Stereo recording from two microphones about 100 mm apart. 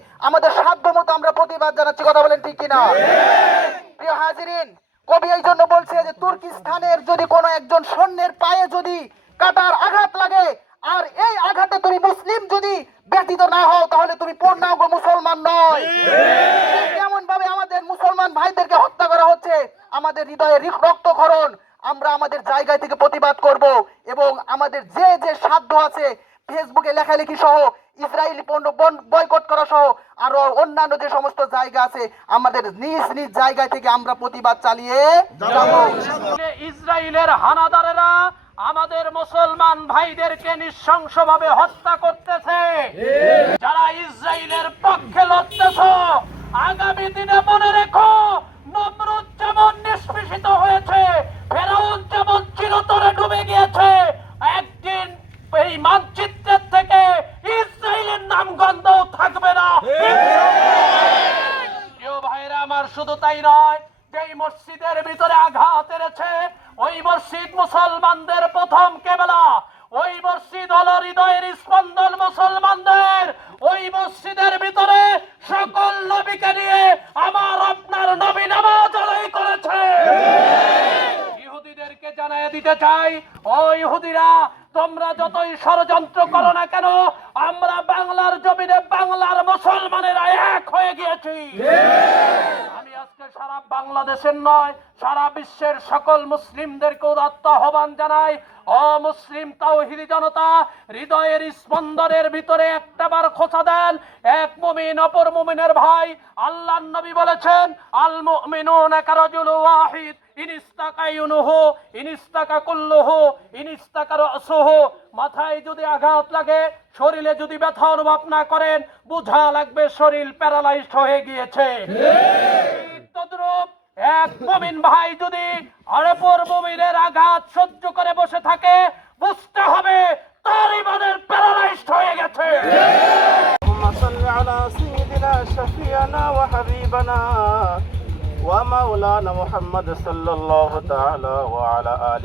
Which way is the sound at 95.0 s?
10° left (ahead or behind).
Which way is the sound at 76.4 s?
30° right (ahead or behind).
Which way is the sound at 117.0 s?
5° left (ahead or behind).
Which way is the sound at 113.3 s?
10° left (ahead or behind).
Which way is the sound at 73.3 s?
30° right (ahead or behind).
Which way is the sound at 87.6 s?
10° left (ahead or behind).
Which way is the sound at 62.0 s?
Centre (ahead or behind).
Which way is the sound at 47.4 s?
5° left (ahead or behind).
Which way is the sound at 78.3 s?
25° right (ahead or behind).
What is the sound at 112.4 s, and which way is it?
A man's voice, 20° left (ahead or behind).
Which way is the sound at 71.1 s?
10° left (ahead or behind).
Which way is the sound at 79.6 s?
40° right (ahead or behind).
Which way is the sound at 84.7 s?
15° left (ahead or behind).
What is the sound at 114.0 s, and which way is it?
A man's voice, 20° left (ahead or behind).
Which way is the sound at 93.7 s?
20° left (ahead or behind).